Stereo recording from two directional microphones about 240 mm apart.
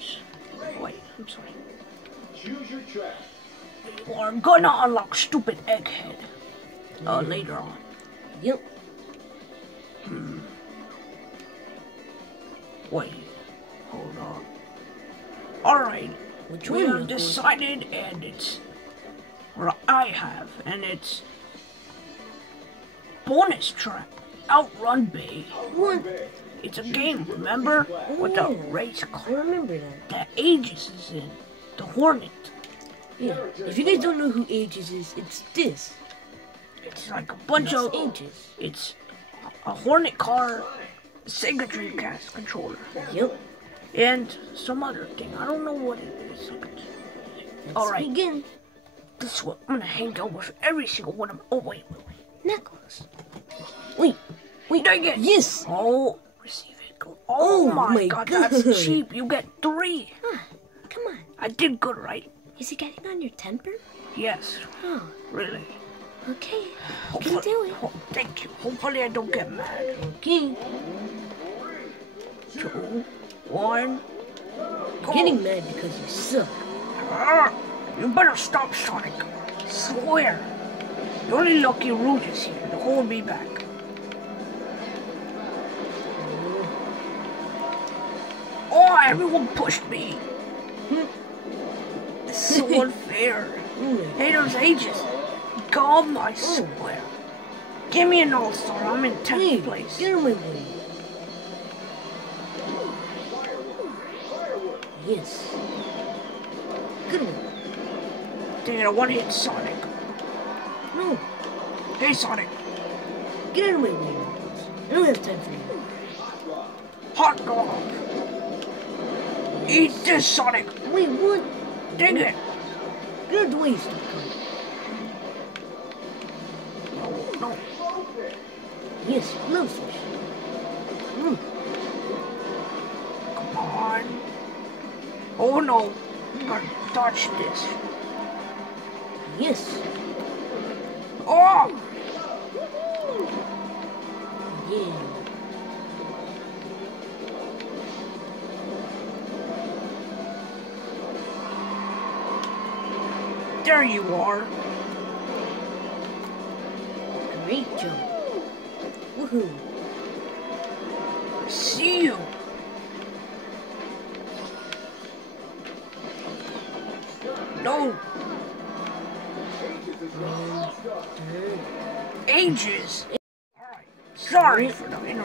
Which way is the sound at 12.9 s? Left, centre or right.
Centre.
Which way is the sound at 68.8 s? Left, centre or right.
Centre.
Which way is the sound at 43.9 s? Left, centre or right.
Centre.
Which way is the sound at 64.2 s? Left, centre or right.
Centre.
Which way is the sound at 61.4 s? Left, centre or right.
Centre.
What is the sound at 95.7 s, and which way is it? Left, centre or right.
Speech, centre.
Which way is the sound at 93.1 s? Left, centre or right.
Centre.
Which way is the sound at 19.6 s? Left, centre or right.
Centre.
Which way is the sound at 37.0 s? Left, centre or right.
Centre.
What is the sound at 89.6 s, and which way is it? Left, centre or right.
Speech, centre.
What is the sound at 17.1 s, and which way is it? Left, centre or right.
Speech, left.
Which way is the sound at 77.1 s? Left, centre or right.
Centre.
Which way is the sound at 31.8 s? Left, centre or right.
Left.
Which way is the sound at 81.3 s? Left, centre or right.
Centre.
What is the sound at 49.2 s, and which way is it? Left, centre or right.
Speech, centre.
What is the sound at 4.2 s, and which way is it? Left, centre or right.
Speech, left.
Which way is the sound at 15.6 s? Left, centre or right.
Left.